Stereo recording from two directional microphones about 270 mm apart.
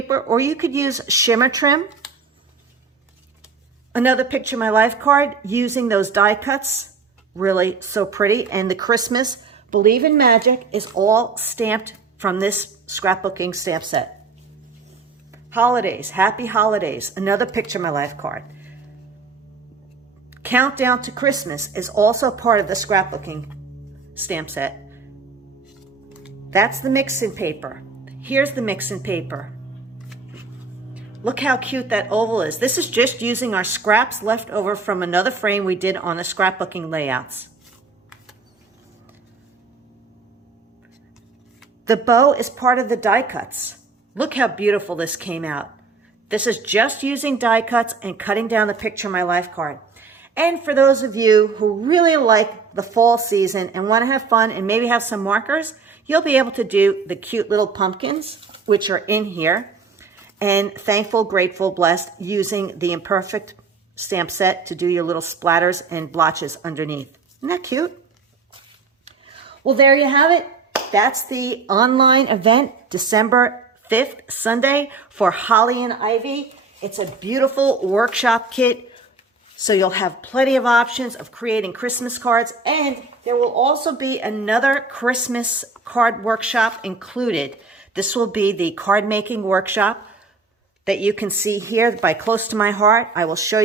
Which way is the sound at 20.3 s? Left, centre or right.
Centre.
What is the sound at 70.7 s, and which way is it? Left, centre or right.
A woman's voice, centre.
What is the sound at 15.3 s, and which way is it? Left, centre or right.
A woman's voice, centre.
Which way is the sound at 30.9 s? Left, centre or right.
Centre.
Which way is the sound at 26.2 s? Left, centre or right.
Centre.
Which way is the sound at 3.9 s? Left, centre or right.
Centre.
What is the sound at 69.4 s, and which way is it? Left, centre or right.
Speech, centre.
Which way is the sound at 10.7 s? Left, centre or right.
Centre.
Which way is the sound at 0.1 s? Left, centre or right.
Centre.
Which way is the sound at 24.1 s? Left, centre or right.
Centre.